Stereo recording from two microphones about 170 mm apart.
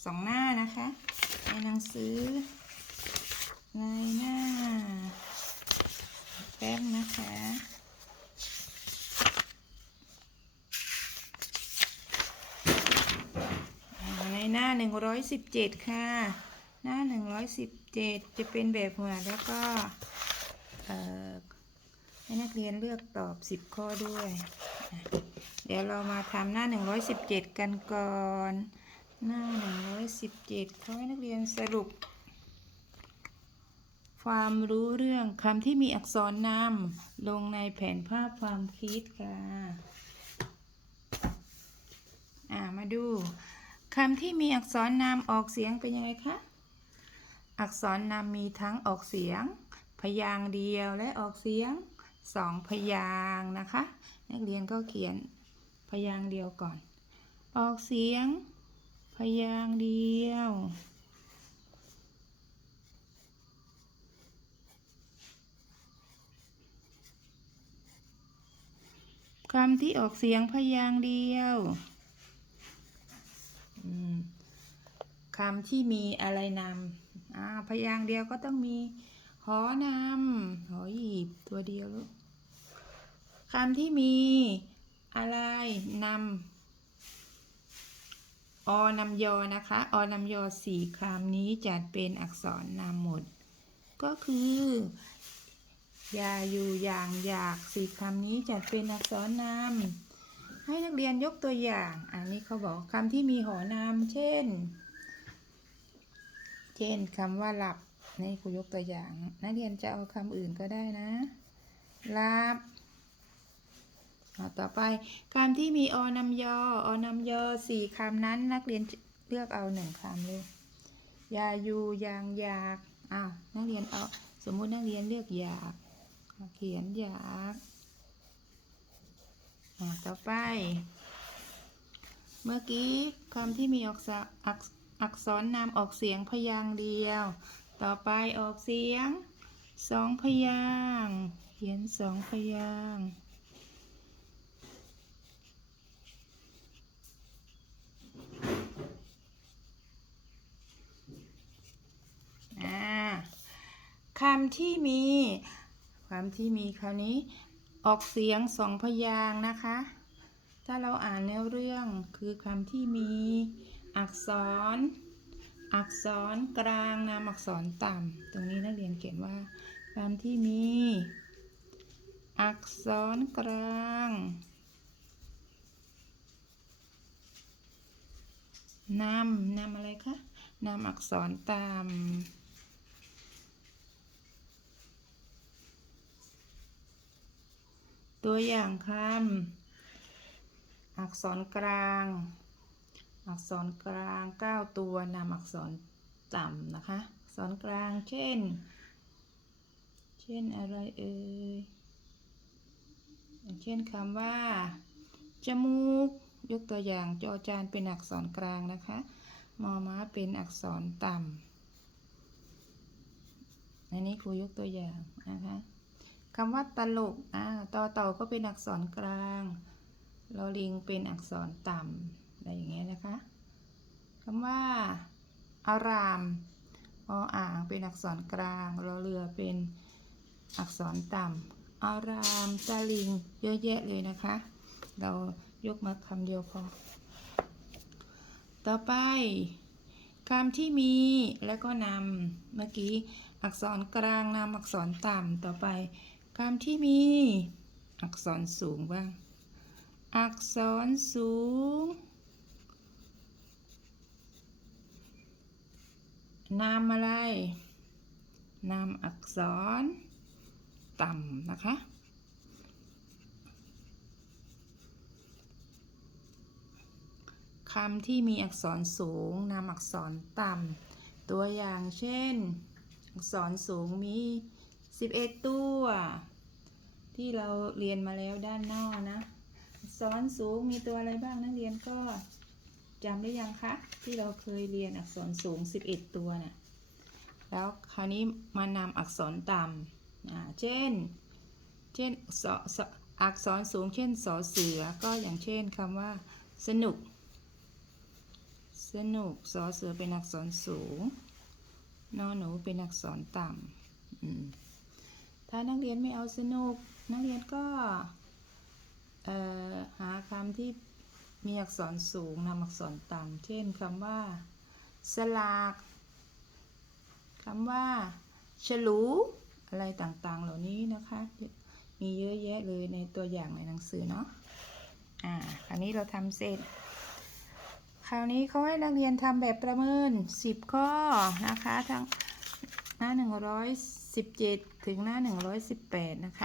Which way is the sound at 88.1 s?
40° right (ahead or behind).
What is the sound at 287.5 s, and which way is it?
Speech, 30° right (ahead or behind).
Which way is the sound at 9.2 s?
30° left (ahead or behind).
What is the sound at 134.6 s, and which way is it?
Speech, 35° right (ahead or behind).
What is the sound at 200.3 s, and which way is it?
Speech, 30° right (ahead or behind).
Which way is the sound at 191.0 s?
25° right (ahead or behind).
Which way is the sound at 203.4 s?
30° right (ahead or behind).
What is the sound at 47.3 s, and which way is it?
A woman's voice, 15° right (ahead or behind).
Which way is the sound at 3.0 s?
65° left (ahead or behind).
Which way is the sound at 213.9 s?
30° right (ahead or behind).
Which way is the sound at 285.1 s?
50° right (ahead or behind).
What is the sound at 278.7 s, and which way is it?
Speech, 50° right (ahead or behind).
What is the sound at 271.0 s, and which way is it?
Speech, 25° right (ahead or behind).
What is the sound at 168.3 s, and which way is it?
Speech, 45° right (ahead or behind).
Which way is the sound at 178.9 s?
40° right (ahead or behind).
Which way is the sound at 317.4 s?
25° right (ahead or behind).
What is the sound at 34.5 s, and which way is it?
A woman's voice, 40° right (ahead or behind).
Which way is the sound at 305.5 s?
25° right (ahead or behind).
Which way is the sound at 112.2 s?
20° right (ahead or behind).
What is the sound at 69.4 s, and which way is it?
Speech, 50° right (ahead or behind).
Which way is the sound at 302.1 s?
35° right (ahead or behind).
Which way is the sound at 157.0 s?
25° right (ahead or behind).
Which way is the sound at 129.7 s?
30° right (ahead or behind).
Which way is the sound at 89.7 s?
35° right (ahead or behind).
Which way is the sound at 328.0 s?
10° right (ahead or behind).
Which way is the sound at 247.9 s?
35° right (ahead or behind).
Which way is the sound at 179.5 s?
40° right (ahead or behind).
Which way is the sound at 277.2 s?
30° right (ahead or behind).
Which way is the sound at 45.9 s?
25° right (ahead or behind).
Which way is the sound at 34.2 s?
20° right (ahead or behind).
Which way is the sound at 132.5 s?
25° right (ahead or behind).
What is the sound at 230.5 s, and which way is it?
Speech, 25° right (ahead or behind).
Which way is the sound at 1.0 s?
60° left (ahead or behind).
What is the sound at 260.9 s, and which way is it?
Speech, 35° right (ahead or behind).